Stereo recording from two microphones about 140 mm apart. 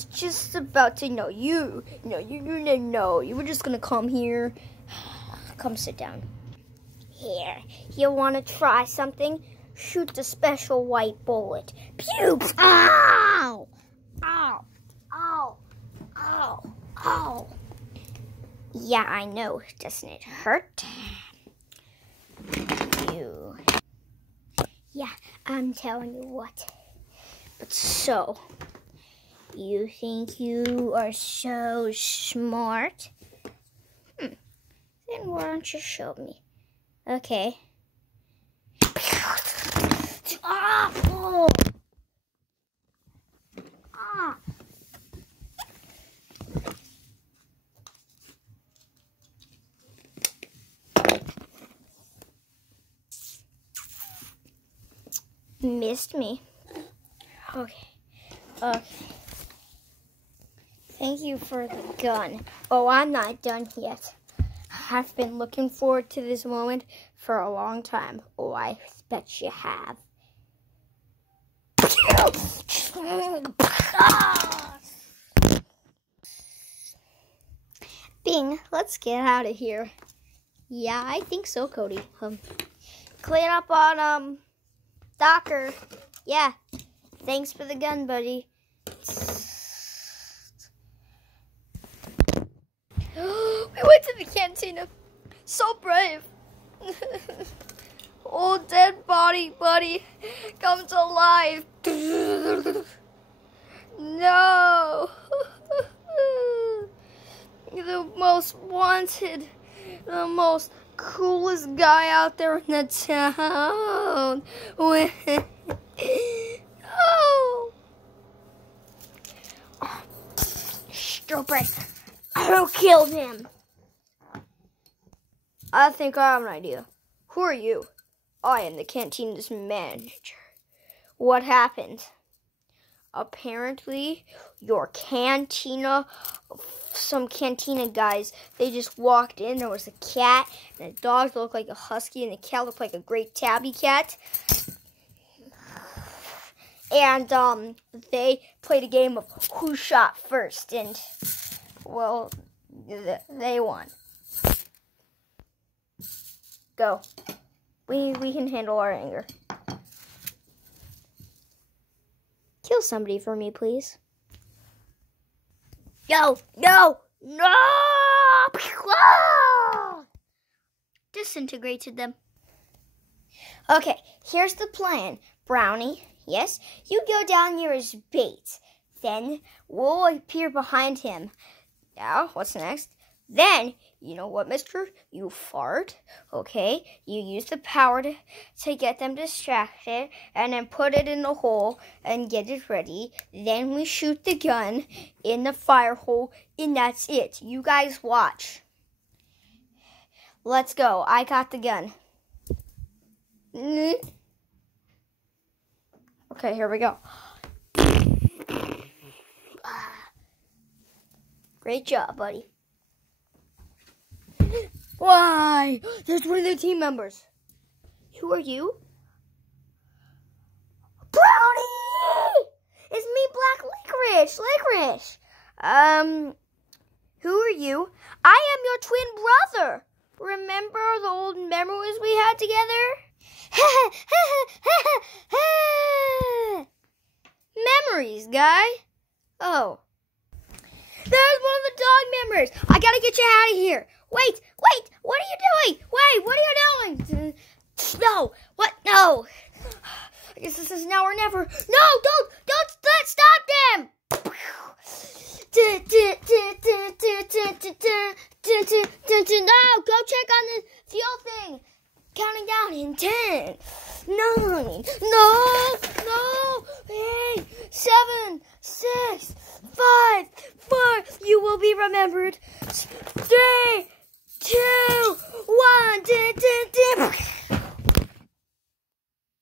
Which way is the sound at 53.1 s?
Centre (ahead or behind).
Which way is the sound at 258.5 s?
20° right (ahead or behind).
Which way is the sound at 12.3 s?
20° left (ahead or behind).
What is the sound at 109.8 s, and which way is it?
Child singing, 5° left (ahead or behind).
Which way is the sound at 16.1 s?
85° left.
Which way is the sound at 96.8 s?
5° right (ahead or behind).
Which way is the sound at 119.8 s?
Centre (ahead or behind).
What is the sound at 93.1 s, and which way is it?
Whimper, 5° right (ahead or behind).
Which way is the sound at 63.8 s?
15° right (ahead or behind).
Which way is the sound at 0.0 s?
10° right (ahead or behind).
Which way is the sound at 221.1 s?
25° right (ahead or behind).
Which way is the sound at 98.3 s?
10° left (ahead or behind).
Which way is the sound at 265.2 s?
10° right (ahead or behind).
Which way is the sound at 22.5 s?
5° left (ahead or behind).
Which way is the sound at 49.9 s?
65° left (ahead or behind).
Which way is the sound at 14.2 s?
35° right (ahead or behind).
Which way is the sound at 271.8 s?
15° right (ahead or behind).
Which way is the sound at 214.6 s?
15° right (ahead or behind).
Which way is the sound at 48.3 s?
40° left (ahead or behind).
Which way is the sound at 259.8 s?
45° right (ahead or behind).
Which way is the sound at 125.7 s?
5° right (ahead or behind).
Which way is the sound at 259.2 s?
50° right (ahead or behind).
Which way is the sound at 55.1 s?
Centre (ahead or behind).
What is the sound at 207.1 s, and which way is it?
Fart, 5° left (ahead or behind).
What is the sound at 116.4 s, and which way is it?
Baby cry, 5° right (ahead or behind).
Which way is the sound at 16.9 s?
5° right (ahead or behind).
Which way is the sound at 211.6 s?
Centre (ahead or behind).